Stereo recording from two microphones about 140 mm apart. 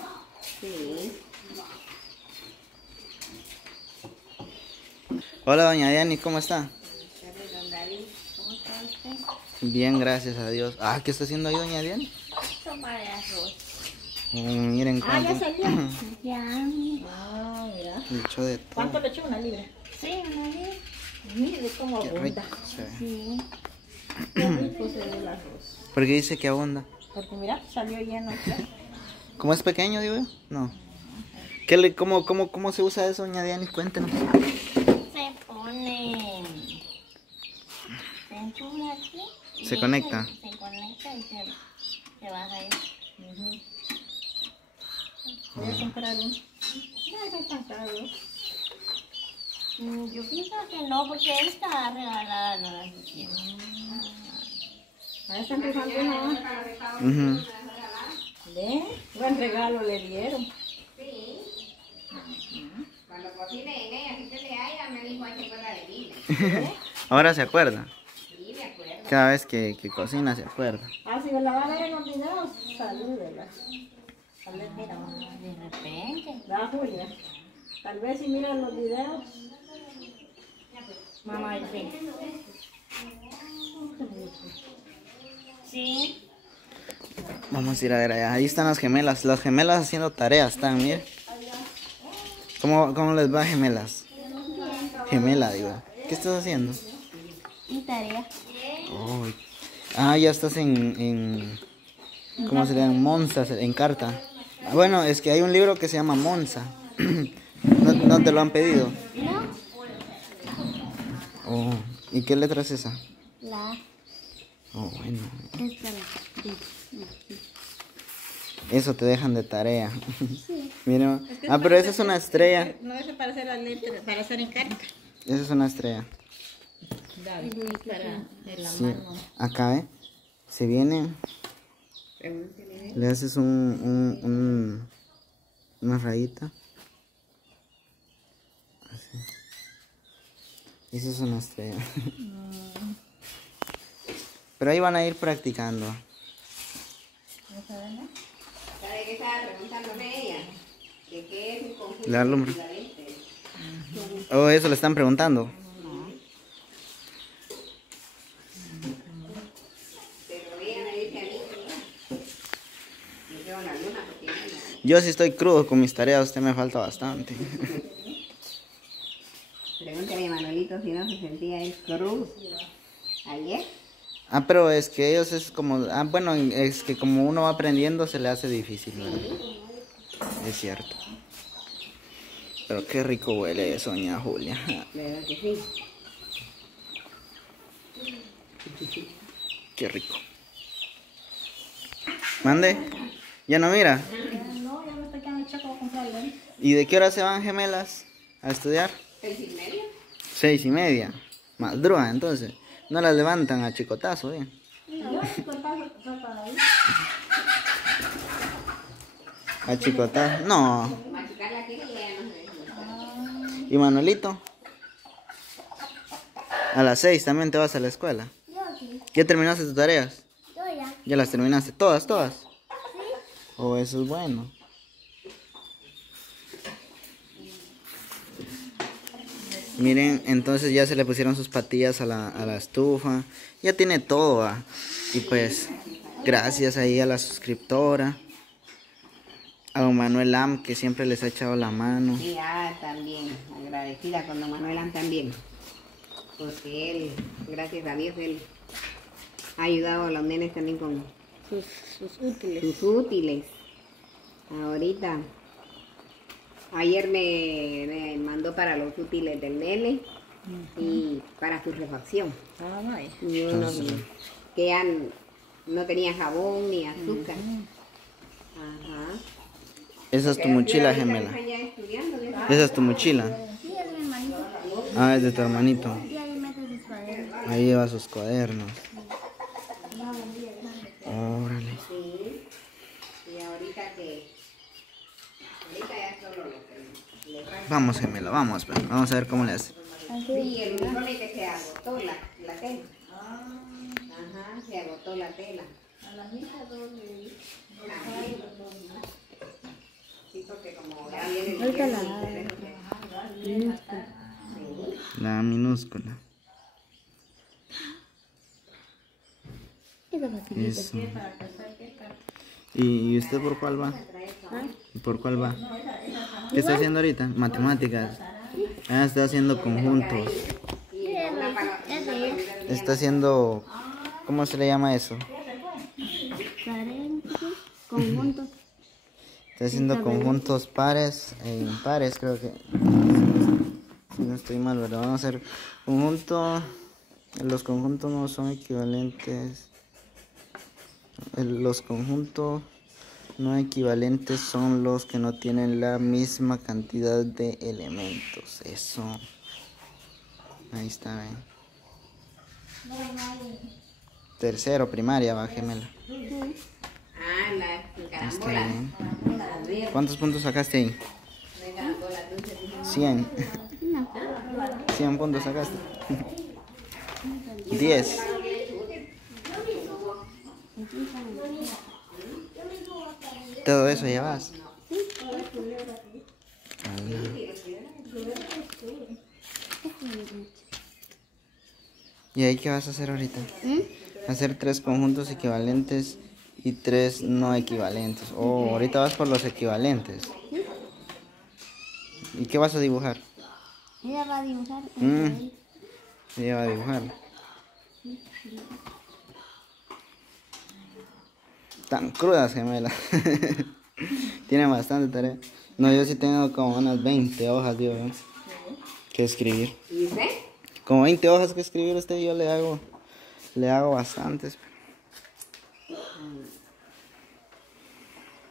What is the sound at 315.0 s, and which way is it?
Speech, 30° left (ahead or behind).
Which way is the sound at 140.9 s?
25° left (ahead or behind).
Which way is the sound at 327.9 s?
20° right (ahead or behind).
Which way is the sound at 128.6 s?
10° left (ahead or behind).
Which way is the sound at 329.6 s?
20° right (ahead or behind).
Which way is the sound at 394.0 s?
30° right (ahead or behind).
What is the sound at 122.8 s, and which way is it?
A woman's voice, 90° right.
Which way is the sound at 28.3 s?
30° right (ahead or behind).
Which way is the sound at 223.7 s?
30° right (ahead or behind).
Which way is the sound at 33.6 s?
30° right (ahead or behind).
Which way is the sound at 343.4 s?
10° right (ahead or behind).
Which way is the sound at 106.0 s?
10° right (ahead or behind).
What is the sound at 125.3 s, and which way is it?
Speech, 5° right (ahead or behind).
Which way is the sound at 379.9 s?
20° right (ahead or behind).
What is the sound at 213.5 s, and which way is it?
Speech, 25° right (ahead or behind).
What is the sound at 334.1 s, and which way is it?
Speech, 10° left (ahead or behind).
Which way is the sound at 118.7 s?
20° right (ahead or behind).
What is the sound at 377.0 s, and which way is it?
Music, 10° right (ahead or behind).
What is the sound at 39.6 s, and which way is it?
Speech, 5° right (ahead or behind).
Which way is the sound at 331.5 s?
5° right (ahead or behind).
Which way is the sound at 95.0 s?
15° right (ahead or behind).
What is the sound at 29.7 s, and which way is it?
Speech, 20° right (ahead or behind).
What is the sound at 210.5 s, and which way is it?
Speech, 10° left (ahead or behind).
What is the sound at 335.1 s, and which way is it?
Speech, 5° right (ahead or behind).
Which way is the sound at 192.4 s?
20° right (ahead or behind).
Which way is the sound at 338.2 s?
15° right (ahead or behind).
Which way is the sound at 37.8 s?
Centre (ahead or behind).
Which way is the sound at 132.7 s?
25° left (ahead or behind).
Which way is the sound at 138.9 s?
20° left (ahead or behind).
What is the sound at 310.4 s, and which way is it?
Speech, 20° left (ahead or behind).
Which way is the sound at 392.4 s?
10° right (ahead or behind).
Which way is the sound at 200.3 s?
10° right (ahead or behind).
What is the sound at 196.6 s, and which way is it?
Speech, 25° right (ahead or behind).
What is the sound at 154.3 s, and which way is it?
Speech, 15° right (ahead or behind).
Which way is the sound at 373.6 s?
15° right (ahead or behind).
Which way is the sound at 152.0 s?
15° right (ahead or behind).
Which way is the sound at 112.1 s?
20° right (ahead or behind).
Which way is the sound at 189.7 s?
10° right (ahead or behind).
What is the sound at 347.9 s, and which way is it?
Speech, centre (ahead or behind).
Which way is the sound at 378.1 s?
10° left (ahead or behind).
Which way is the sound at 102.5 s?
15° right (ahead or behind).